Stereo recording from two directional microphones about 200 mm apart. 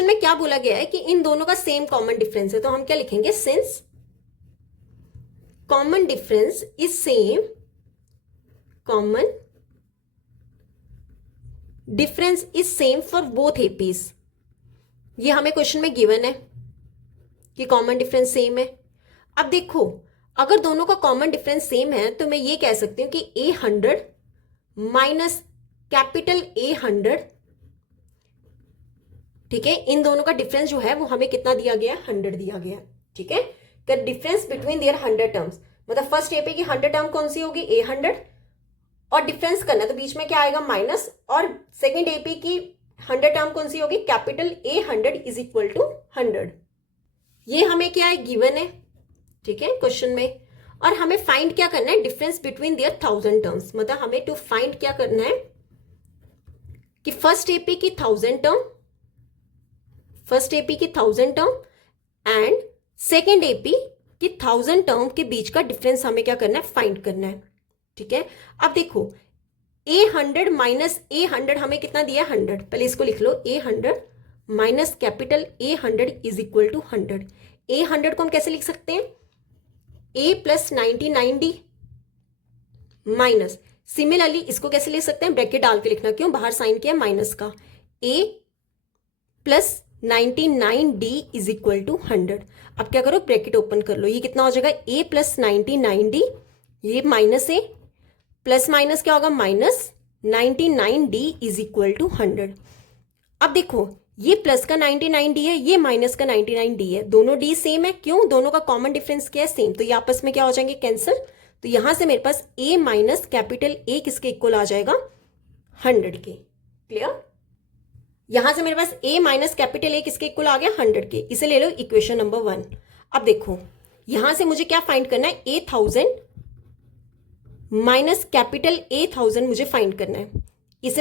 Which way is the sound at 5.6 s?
60° left (ahead or behind).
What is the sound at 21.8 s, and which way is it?
A woman's voice, 50° left (ahead or behind).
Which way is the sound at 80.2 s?
60° left (ahead or behind).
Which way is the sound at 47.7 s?
45° left (ahead or behind).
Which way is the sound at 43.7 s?
15° left (ahead or behind).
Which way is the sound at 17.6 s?
60° left (ahead or behind).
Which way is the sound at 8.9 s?
55° left (ahead or behind).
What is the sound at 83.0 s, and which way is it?
A woman's voice, 55° left (ahead or behind).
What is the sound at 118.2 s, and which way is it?
A woman's voice, 15° left (ahead or behind).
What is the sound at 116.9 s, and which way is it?
Speech, 10° left (ahead or behind).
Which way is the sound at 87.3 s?
50° left (ahead or behind).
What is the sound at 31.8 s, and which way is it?
A woman's voice, 30° left (ahead or behind).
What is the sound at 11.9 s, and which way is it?
A woman's voice, 60° left (ahead or behind).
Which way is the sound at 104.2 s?
45° left (ahead or behind).